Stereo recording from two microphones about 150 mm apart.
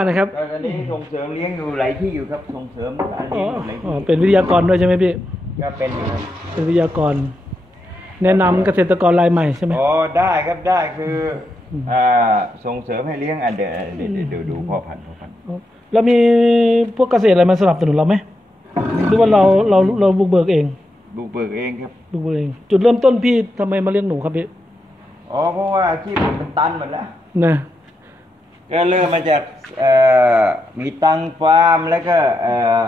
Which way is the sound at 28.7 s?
50° right (ahead or behind).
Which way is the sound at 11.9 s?
75° right (ahead or behind).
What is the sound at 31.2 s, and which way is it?
Speech, 40° right (ahead or behind).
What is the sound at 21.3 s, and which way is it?
A man's voice, 90° right.